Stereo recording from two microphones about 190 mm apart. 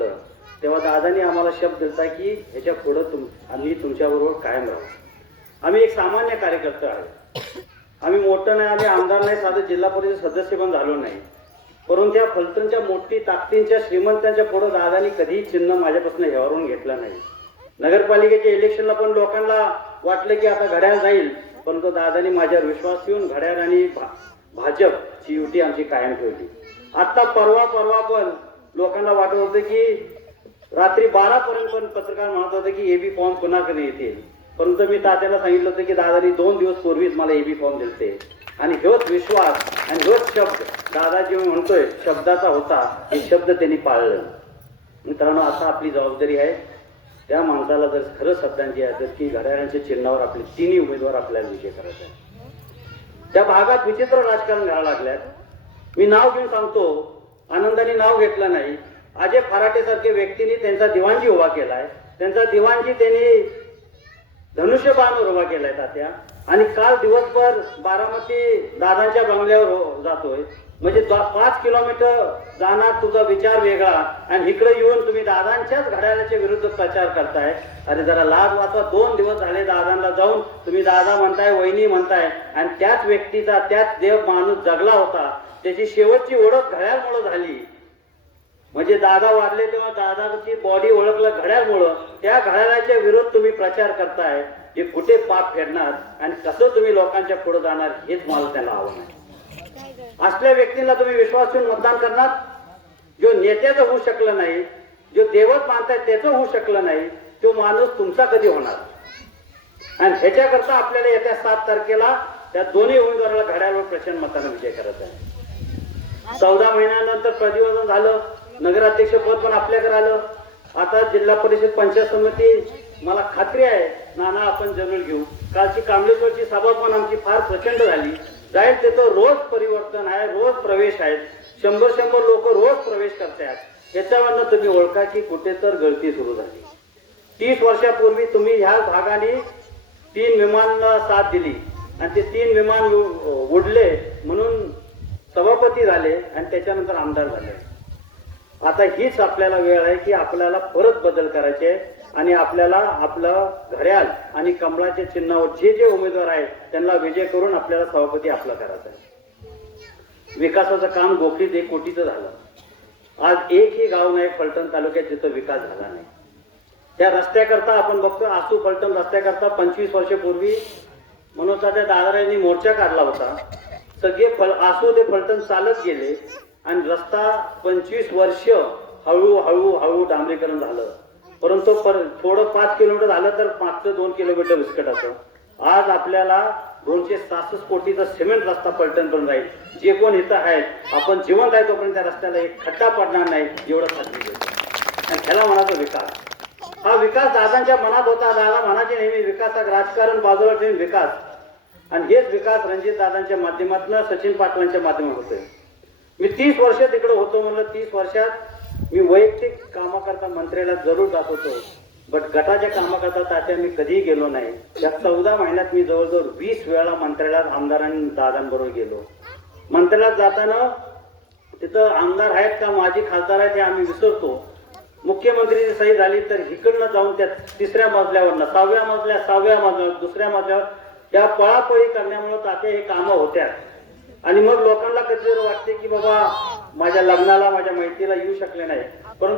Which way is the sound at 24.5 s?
50° left (ahead or behind).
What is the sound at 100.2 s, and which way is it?
A man's voice, 50° left (ahead or behind).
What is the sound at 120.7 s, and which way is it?
A man's voice, 45° left (ahead or behind).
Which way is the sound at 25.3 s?
50° left (ahead or behind).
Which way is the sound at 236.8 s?
50° left (ahead or behind).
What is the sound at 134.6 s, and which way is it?
A man's voice, 45° left (ahead or behind).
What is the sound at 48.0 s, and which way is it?
A woman's voice, 45° left (ahead or behind).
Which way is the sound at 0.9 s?
45° left (ahead or behind).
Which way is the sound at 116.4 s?
50° left (ahead or behind).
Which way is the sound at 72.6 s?
45° left (ahead or behind).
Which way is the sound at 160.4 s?
45° left (ahead or behind).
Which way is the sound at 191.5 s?
45° left (ahead or behind).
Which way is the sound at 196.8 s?
45° left (ahead or behind).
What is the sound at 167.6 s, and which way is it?
Speech, 45° left (ahead or behind).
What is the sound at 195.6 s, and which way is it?
Speech, 30° right (ahead or behind).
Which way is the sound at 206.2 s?
45° left (ahead or behind).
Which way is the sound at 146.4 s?
50° left (ahead or behind).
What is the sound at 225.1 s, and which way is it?
A man's voice, 50° left (ahead or behind).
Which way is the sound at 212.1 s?
50° left (ahead or behind).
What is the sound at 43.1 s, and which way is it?
A man's voice, 35° left (ahead or behind).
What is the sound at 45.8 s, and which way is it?
A man's voice, 50° left (ahead or behind).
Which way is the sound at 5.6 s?
45° left (ahead or behind).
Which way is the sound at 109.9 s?
50° left (ahead or behind).